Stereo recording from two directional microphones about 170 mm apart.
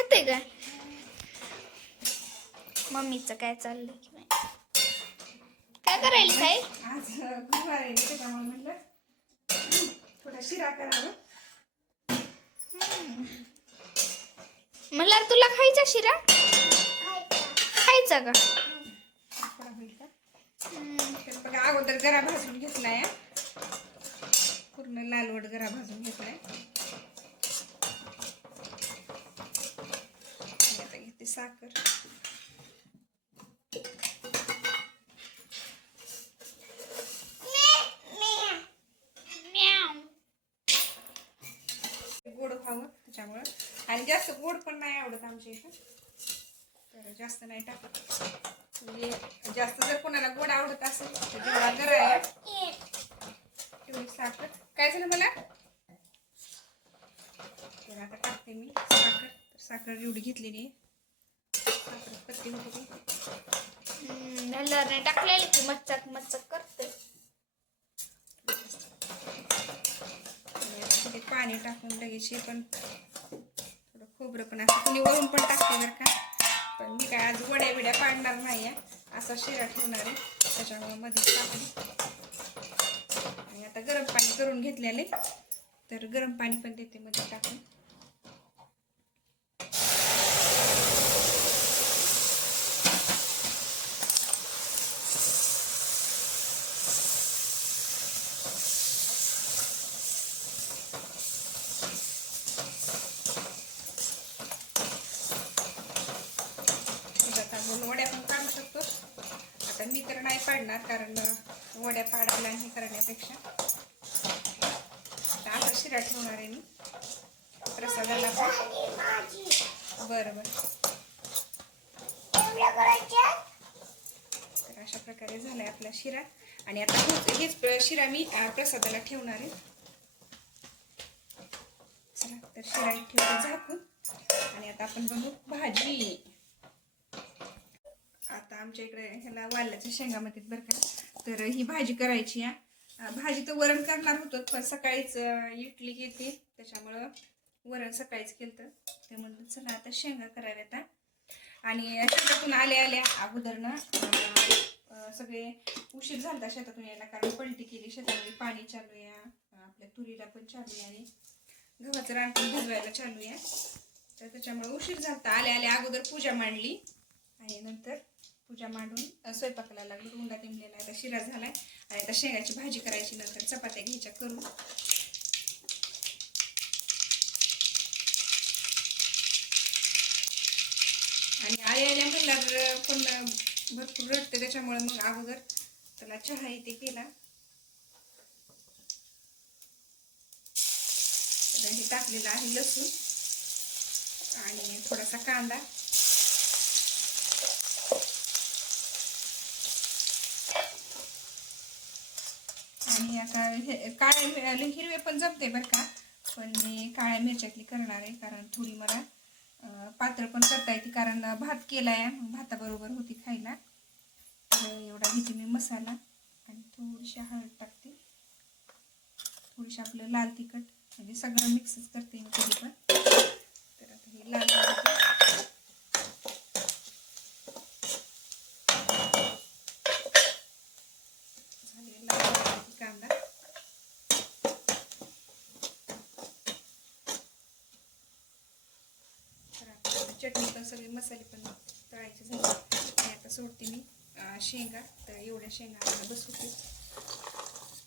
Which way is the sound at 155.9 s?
15° left (ahead or behind).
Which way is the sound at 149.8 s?
75° left (ahead or behind).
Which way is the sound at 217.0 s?
35° left (ahead or behind).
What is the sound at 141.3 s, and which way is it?
Speech, centre (ahead or behind).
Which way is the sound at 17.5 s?
Centre (ahead or behind).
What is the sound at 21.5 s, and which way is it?
A woman's voice, 90° left.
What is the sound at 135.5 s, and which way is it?
Dishes, 65° left (ahead or behind).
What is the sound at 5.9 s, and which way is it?
A child's voice, centre (ahead or behind).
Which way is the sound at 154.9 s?
10° left (ahead or behind).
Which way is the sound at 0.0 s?
10° left (ahead or behind).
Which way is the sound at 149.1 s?
60° left (ahead or behind).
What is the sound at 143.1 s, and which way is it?
A woman's voice, 15° left (ahead or behind).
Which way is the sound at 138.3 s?
90° left.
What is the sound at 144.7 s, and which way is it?
A woman's voice, 55° left (ahead or behind).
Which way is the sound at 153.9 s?
Centre (ahead or behind).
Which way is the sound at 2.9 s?
Centre (ahead or behind).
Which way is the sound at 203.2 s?
30° left (ahead or behind).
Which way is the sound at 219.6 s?
30° left (ahead or behind).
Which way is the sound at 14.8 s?
10° left (ahead or behind).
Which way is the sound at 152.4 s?
60° left (ahead or behind).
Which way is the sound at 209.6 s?
30° left (ahead or behind).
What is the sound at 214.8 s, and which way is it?
A woman's voice, 25° left (ahead or behind).